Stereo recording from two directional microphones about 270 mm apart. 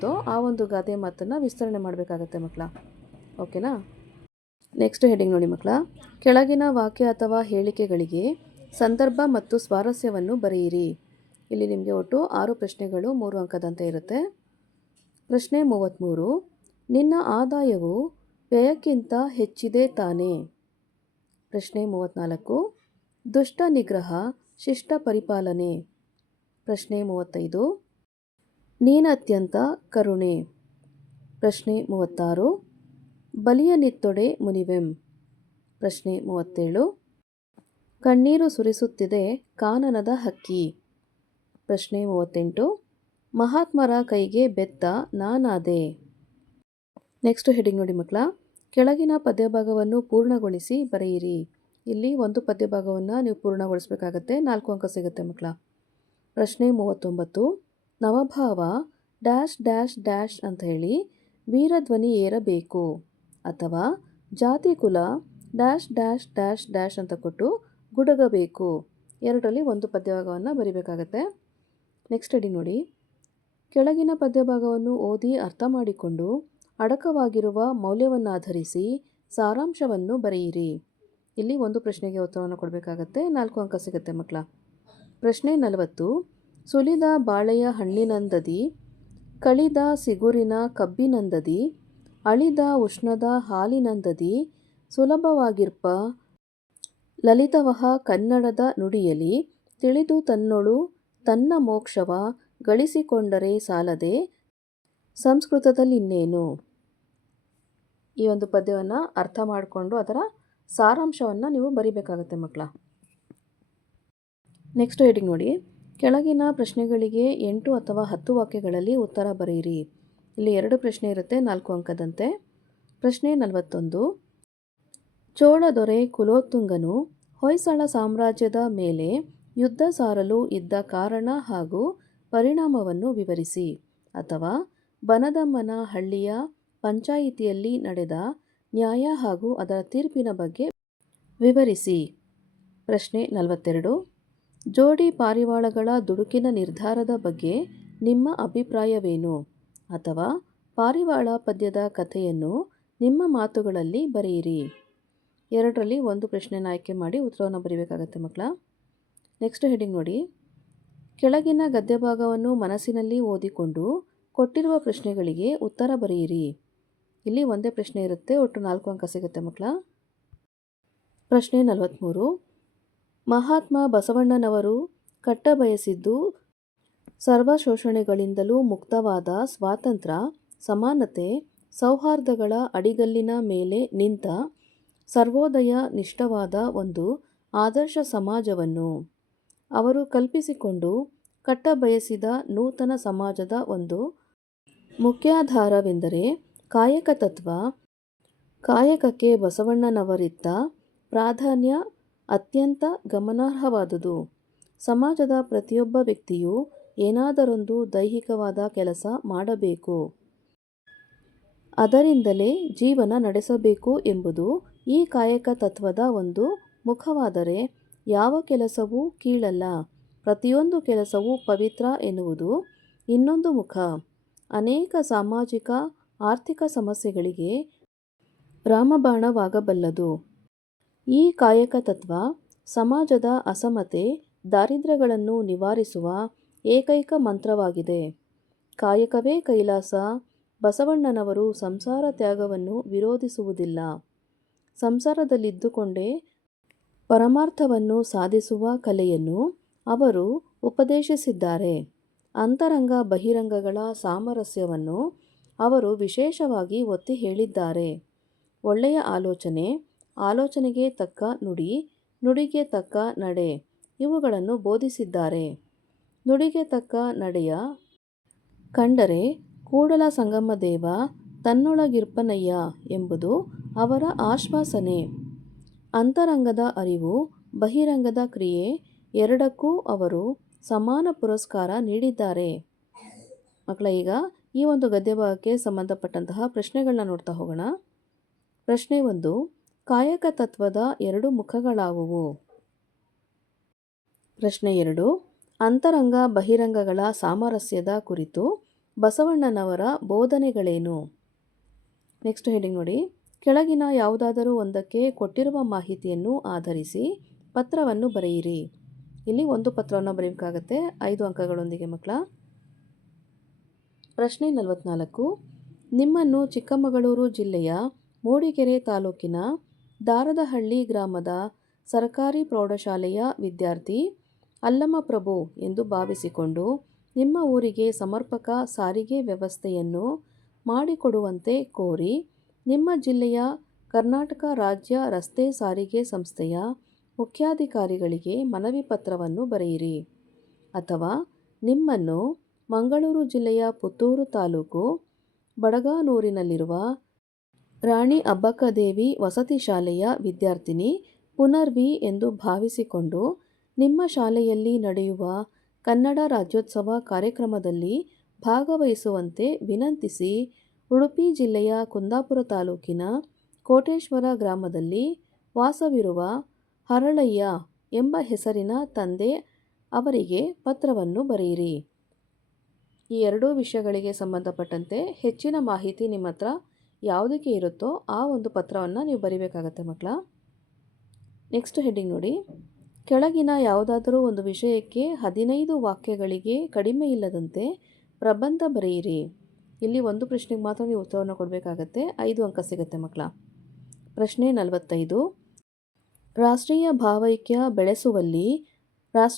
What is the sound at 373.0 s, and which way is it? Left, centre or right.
A woman's voice, centre.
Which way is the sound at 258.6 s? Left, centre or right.
Centre.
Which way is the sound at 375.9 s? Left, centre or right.
Centre.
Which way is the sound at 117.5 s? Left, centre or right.
Centre.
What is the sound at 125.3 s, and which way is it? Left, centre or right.
Speech, centre.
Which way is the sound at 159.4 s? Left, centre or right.
Centre.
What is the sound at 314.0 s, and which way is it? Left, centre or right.
Speech, centre.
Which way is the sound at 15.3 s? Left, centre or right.
Centre.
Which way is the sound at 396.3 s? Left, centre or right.
Centre.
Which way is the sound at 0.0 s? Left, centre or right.
Centre.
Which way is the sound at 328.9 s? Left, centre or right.
Centre.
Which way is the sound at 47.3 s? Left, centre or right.
Centre.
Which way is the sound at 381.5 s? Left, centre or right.
Centre.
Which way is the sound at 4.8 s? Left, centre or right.
Centre.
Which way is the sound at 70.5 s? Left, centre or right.
Centre.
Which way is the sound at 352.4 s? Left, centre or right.
Centre.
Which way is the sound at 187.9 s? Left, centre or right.
Centre.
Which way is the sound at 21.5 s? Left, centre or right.
Centre.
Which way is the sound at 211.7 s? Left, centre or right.
Centre.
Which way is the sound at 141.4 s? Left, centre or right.
Centre.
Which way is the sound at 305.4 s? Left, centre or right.
Centre.